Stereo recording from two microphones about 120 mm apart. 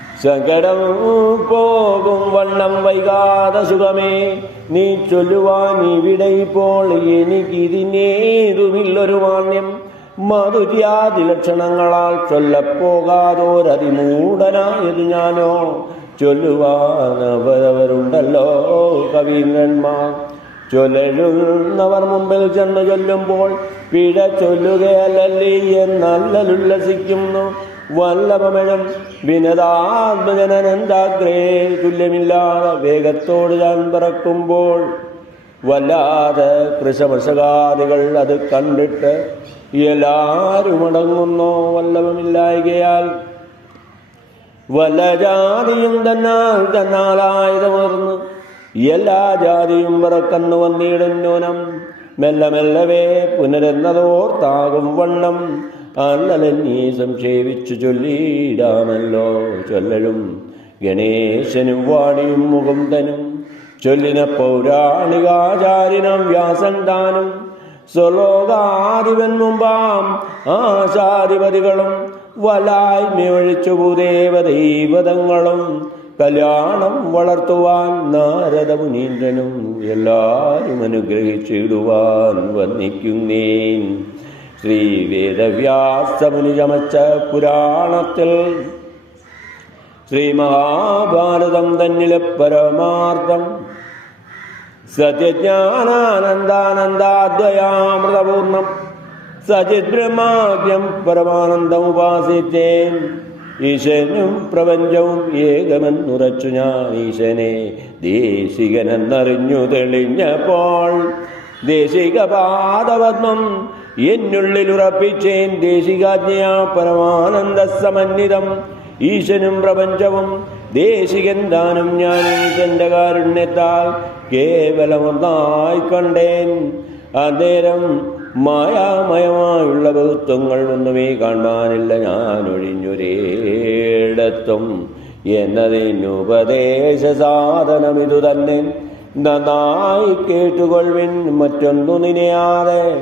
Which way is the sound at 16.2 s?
45° left (ahead or behind).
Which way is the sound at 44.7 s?
50° left (ahead or behind).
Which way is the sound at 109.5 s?
60° left (ahead or behind).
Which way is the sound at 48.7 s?
50° left (ahead or behind).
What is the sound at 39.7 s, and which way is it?
Speech, 50° left (ahead or behind).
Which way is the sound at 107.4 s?
50° left (ahead or behind).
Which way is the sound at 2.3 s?
45° left (ahead or behind).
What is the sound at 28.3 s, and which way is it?
Speech, 45° left (ahead or behind).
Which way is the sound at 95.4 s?
55° left (ahead or behind).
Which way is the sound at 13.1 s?
40° left (ahead or behind).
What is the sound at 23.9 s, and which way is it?
Speech, 50° left (ahead or behind).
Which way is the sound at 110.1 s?
50° left (ahead or behind).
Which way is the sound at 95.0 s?
55° left (ahead or behind).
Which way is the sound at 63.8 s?
50° left (ahead or behind).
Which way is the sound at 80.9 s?
55° left (ahead or behind).